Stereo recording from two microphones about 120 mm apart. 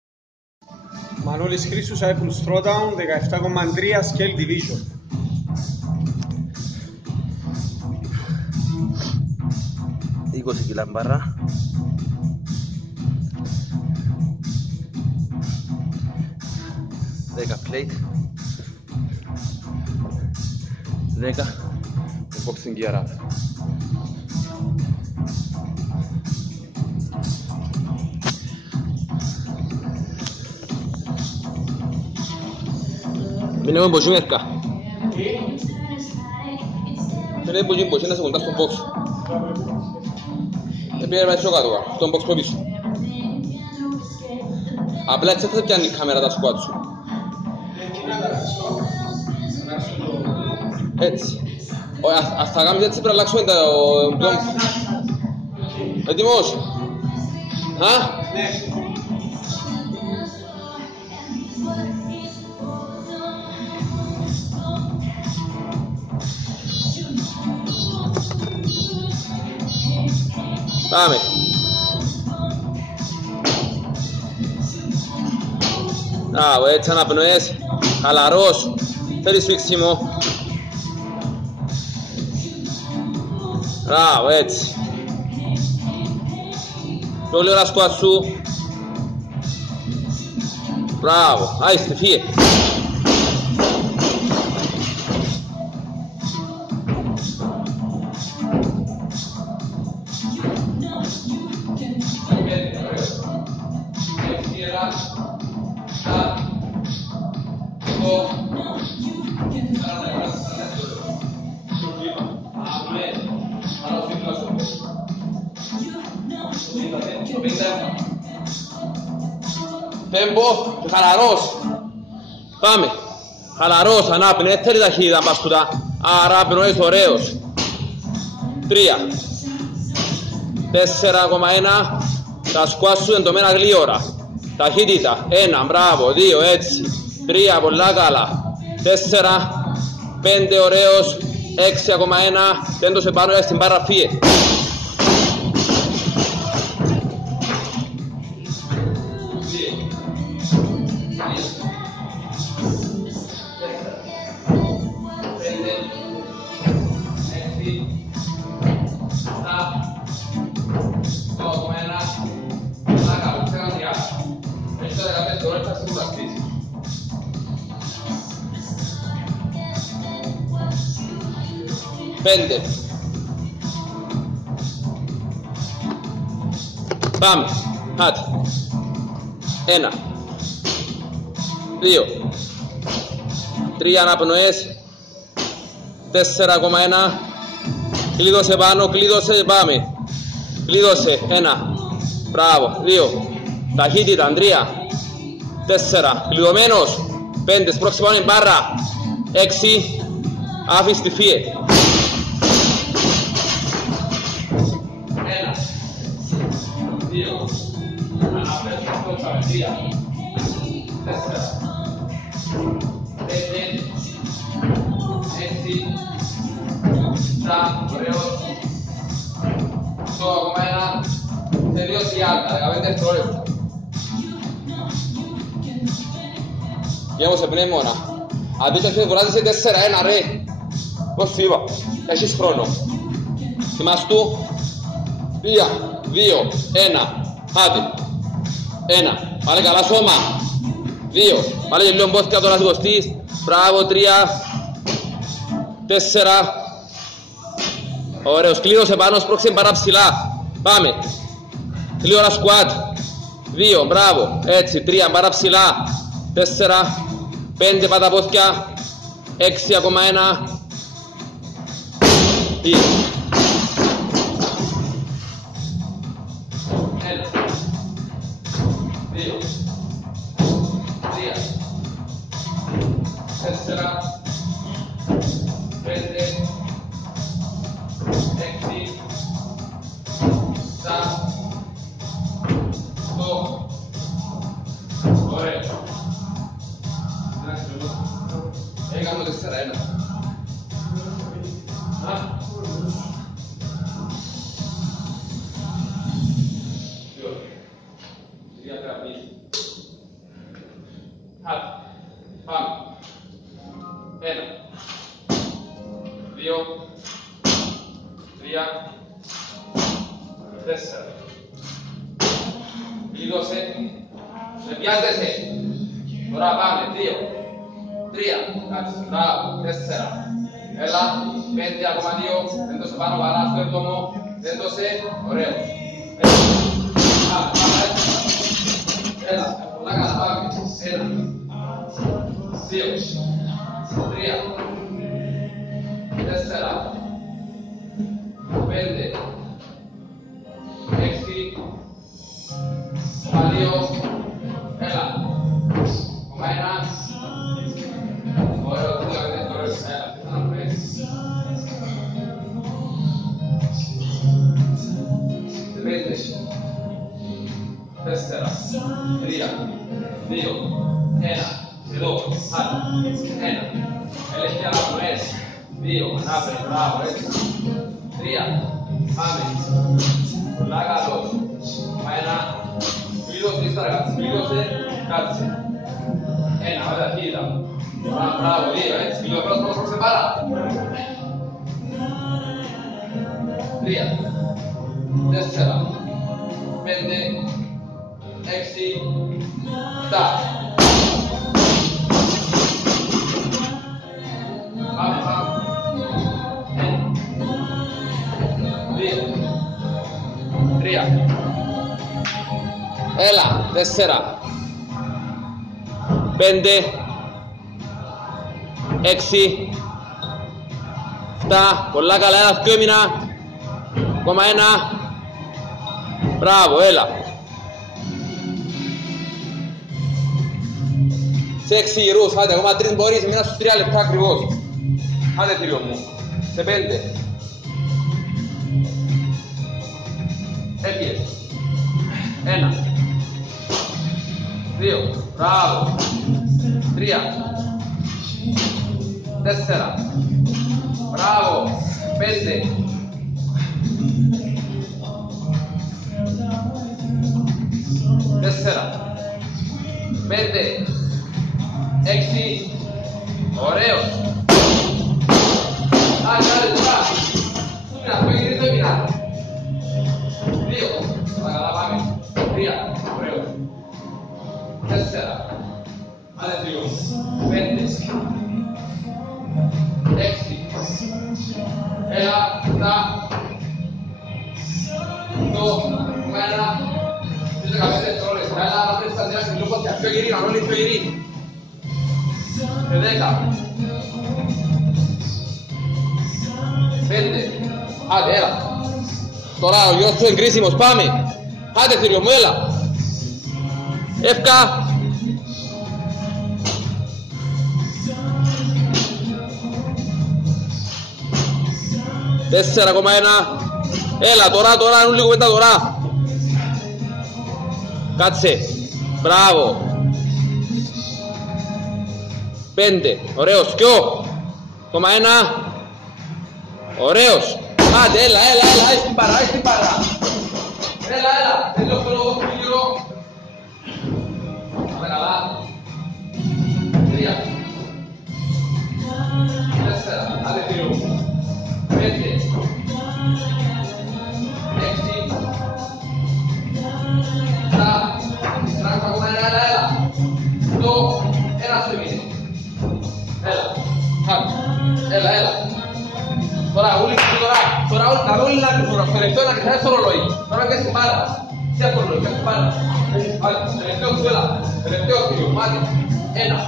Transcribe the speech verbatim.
Μανώλης Χρήσους, iPulse Throwdown, δεκαεπτά κόμμα τρία Scale Division. είκοσι κιλά μπάρα. δέκα plate. δέκα boxing gear up. Viene buen bochín acá. Viene bochín, bochín la segunda son box. El primer va a chocar, son box por piso. Habla que se tiene cámara da squad. Έτσι. Ας τα κάνουμε έτσι, πρέπει να αλλάξουμε το... Έτοιμος? Α? Ναι. Πάμε. Μπράβο, έτσι αναπνοές, χαλαρός, θέλεις φίξιμο. Μπράβο, έτσι. Πιο λίγο σκουάτ σου. Μπράβο, άιστε, φύγε. Τέμπο και χαλαρός. Πάμε. Χαλαρός, ανάπνε, έτσι θέλει ταχύτητα μπασκούτα. Άρα πνοείς ωραίος. Τρία. Τέσσερα κόμμα ένα. Τα σκουάτ σου εντωμένα γλύωρα. Ταχύτητα. Ένα, μπράβο, δύο, έτσι. Τρία, πολλά καλά. Τέσσερα. Πέντε, ωραίος. Έξι κόμμα ένα. Τέντωσε πάνω στην μπάρα φύε. Πέντε. Πάμε. Άτε. Ένα. Δύο. Τρία αναπνοές. Τέσσερα κόμμα ένα. Κλείδωσε πάνω, κλείδωσε, πάμε. Κλείδωσε. Ένα. Μπράβο. Δύο. Ταχύτητα. Τρία. Τέσσερα. Κλειδωμένος. Πέντε. Σπρώξει πάνω η μπάρα. Έξι. Άφησε τη φύε. Ένα. Δύο. Αναπέσουμε το τσαβετία. Τέσσερα. Πέντε. Έξι. Επτά. Ωραίος. οκτώ κόμμα ένα. Τελείωσε η alta. δεκαπέντε δευτερόλεπτα. Γιάμω σε πνεύμονα. Αν δείτε ότι βουράζεσαι τέσσερα ένα ρε. Πώς σου είπα. Έχεις χρόνο. Θυμάσου. Τρία, δύο, ένα. Άντε. Ένα. Πάλε καλά σώμα. Δύο. Πάλε και λίγο μπόθηκα τώρα σηκωστείς. Μπράβο. Τρία. Τέσσερα. Ωραίος. Κλείδωσε πάνω. Σπρώξε πάρα ψηλά. Πάμε. Κλείωρα σκουάτ. Δύο. Μπράβο. Έτσι. Τρία. Πάρα ψηλά. Τέσσερα. Πέντε πάτα πόθηκια. Έξι ακόμα ένα. Δύο. Ένα. Δύο. Τρία. Τέσσερα. Πέντε. Έξι. Επτά. Οκτώ. Ωραία. Έκαμε τέσσερα ένα. Α. Jadi agak habis. Hat, pan, en, rio, ria, tessa, vidose, lepiantese, ora pane, trio, tria, bravo, tessera, ella, vente a comandio, entonces vano balas per tomo, entonces, oreo, ah, ella, la cara, ella, trio, tria, tessera, vente, exi, comandio, ella, comaina, oreo, tuya, vente, oreo, ella, no ves. Vente, tessera, tria, dio, ena, edo, hat, ena, el piano es, dio, abre, bravo, es, tria, ame, lagado, maena, video si ragazzi, video se, grazie, ena, vada fila, bravo, dio, es, video próximo por separado, tria, tessera, vende, exi, da. Vamos, vamos. En. Dio. Tria. Ela, tessera. Vende, exi, da. Con la calera schiumina. Comaena. Bravo, ela. Sexy, Rus, hadi acum trei Boris, mina sustriale ta crivos. Hadi triomul. Se vende. Epies. Ena. Dio, bravo. Tria. Tessera. Bravo. Vende. Tessera, vende, exi, oreos. Ah, dale, dale. Mira, voy a ir a mirar. Dio, haga la mami. Ria, oreos. Tessera, adentro, vende, exi, ela, da, do, mana. A veces solo les trae la representación sin luego te afioiri, no le afioiri. Se deja. Vende. Adera. Torado, yo estoy en grísimo, spame. Hade sirio, muela. F K. Tessera comaena. Ela, torá, torá, non li cuenta torá. Cazze, bravo. Vende, oreos, kyo. Comaena. Oreos. Ah, de ela, ela, ela, ahí sin parar, ahí sin parar. Ela, ela, es lo que lo pillo. A ver, va. Tria. Tessera, dale tiro. Vende. Exi. Da. Tranca come era, ela, ela. Do. Era femminile. Ela. Hat. Ela, ela. Ora, uli, ora, ora, ora, la ulla che sono seleziona che c'è solo lui. Non è che si parla. Sia con lui, che si parla. Selezione quella. Selezione più, male. Ena.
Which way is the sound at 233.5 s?
45° right (ahead or behind).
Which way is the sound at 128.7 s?
50° right (ahead or behind).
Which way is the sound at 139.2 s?
50° right (ahead or behind).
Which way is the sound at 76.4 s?
35° right (ahead or behind).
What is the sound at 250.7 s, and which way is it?
A man's voice, 40° right (ahead or behind).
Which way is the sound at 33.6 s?
35° right (ahead or behind).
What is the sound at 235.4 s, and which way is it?
A man's voice, 35° right (ahead or behind).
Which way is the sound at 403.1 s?
50° right (ahead or behind).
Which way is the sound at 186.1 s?
45° right (ahead or behind).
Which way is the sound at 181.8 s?
40° right (ahead or behind).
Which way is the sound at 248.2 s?
55° right (ahead or behind).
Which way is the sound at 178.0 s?
50° right (ahead or behind).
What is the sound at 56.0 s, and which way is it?
A man's voice, 60° right (ahead or behind).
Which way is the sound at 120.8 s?
50° right (ahead or behind).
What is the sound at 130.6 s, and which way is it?
A man's voice, 50° right (ahead or behind).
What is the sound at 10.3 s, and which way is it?
A man's voice, 20° right (ahead or behind).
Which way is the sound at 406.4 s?
55° right (ahead or behind).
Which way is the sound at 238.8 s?
45° right (ahead or behind).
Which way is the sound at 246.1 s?
50° right (ahead or behind).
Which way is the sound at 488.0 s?
40° right (ahead or behind).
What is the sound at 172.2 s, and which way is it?
A man's voice, 45° right (ahead or behind).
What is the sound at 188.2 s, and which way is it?
A man's voice, 45° right (ahead or behind).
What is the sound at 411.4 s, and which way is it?
A man's voice, 55° right (ahead or behind).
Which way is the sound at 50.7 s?
50° right (ahead or behind).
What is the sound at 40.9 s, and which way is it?
A man's voice, 45° right (ahead or behind).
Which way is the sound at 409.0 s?
55° right (ahead or behind).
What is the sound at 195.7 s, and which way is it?
A man's voice, 50° right (ahead or behind).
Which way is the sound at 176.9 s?
25° left (ahead or behind).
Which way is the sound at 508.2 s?
60° right (ahead or behind).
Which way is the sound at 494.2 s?
45° right (ahead or behind).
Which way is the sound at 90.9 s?
45° right (ahead or behind).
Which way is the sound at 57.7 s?
60° right (ahead or behind).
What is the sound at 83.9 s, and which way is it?
Speech, 35° right (ahead or behind).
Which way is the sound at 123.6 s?
45° right (ahead or behind).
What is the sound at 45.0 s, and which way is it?
Speech, 50° right (ahead or behind).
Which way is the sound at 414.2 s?
55° right (ahead or behind).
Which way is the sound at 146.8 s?
45° right (ahead or behind).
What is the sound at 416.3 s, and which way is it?
A man's voice, 55° right (ahead or behind).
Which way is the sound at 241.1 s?
45° right (ahead or behind).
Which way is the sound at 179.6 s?
40° right (ahead or behind).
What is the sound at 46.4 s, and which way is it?
A man's voice, 50° right (ahead or behind).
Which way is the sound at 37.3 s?
45° right (ahead or behind).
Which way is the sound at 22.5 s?
15° right (ahead or behind).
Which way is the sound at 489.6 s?
55° right (ahead or behind).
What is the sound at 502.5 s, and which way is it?
A man's voice, 50° right (ahead or behind).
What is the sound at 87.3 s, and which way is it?
A man's voice, 45° right (ahead or behind).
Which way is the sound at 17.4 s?
5° right (ahead or behind).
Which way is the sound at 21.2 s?
25° right (ahead or behind).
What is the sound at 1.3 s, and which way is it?
A man's voice, 30° right (ahead or behind).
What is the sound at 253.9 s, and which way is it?
A man's voice, 40° right (ahead or behind).